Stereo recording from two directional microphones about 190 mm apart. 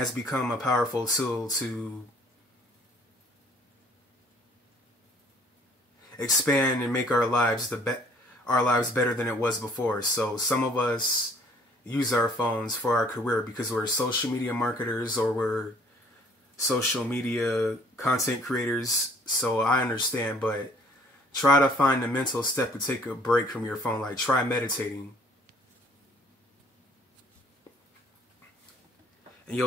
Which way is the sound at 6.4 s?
10° left (ahead or behind).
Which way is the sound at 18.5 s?
Centre (ahead or behind).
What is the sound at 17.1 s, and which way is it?
Speech, centre (ahead or behind).